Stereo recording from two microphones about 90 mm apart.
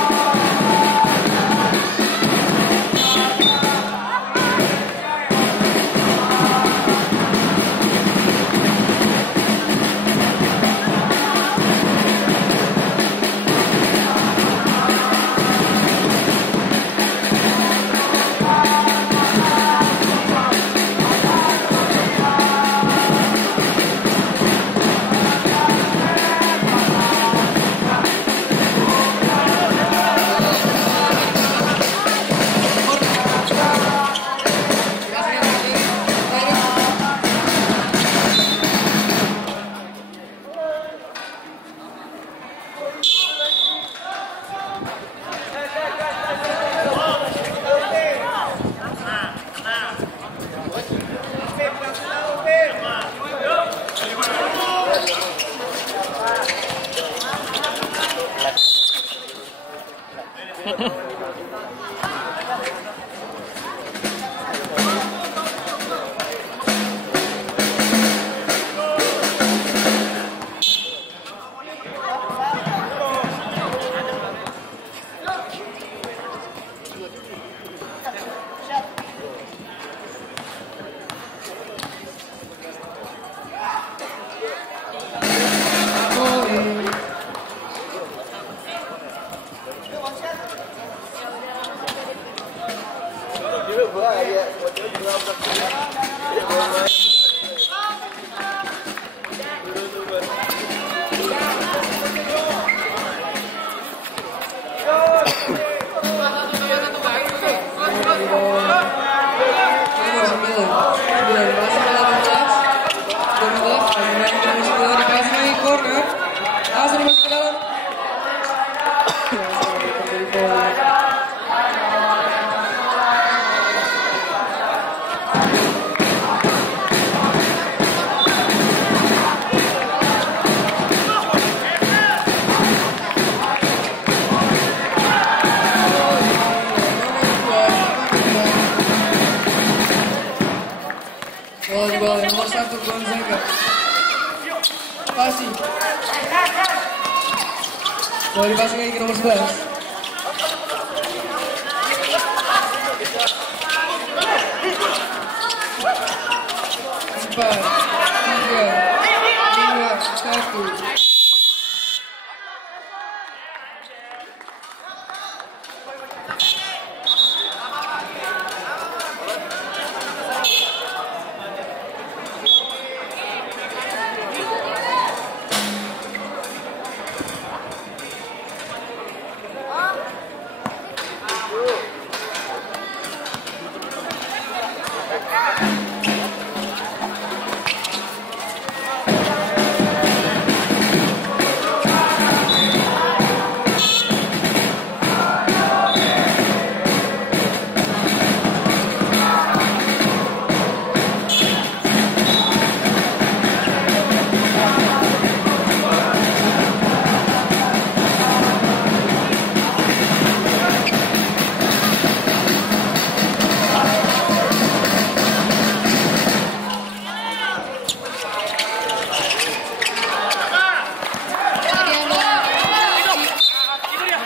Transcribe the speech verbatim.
Bola nomor satu Gonzaga. Pasi. Bola dipasang lagi ke nomor sebelas. Empat, tiga, dua, satu.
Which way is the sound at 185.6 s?
20° left (ahead or behind).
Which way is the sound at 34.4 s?
15° left (ahead or behind).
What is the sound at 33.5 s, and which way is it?
Basketball bounce, 15° left (ahead or behind).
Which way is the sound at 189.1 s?
20° left (ahead or behind).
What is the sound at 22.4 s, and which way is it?
Music, 20° left (ahead or behind).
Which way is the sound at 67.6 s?
15° left (ahead or behind).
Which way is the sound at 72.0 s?
20° left (ahead or behind).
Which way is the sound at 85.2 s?
15° left (ahead or behind).